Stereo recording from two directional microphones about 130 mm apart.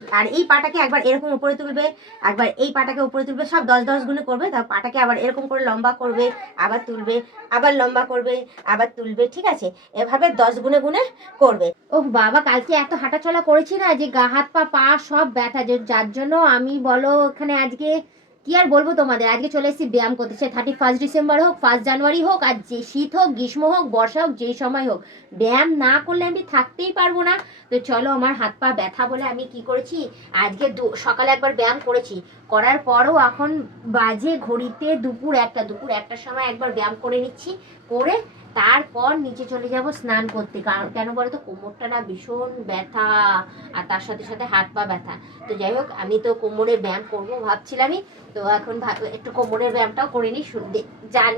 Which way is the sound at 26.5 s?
30° right (ahead or behind).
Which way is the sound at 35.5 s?
35° right (ahead or behind).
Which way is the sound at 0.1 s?
25° right (ahead or behind).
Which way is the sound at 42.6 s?
40° right (ahead or behind).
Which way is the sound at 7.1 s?
35° right (ahead or behind).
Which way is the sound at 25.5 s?
50° right (ahead or behind).